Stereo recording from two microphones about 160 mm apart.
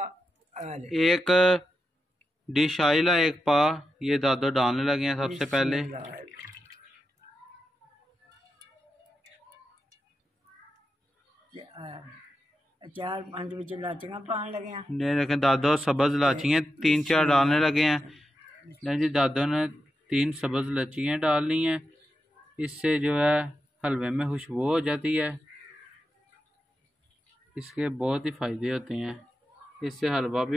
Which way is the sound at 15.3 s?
Centre (ahead or behind).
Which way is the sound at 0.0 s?
45° right (ahead or behind).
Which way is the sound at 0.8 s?
Centre (ahead or behind).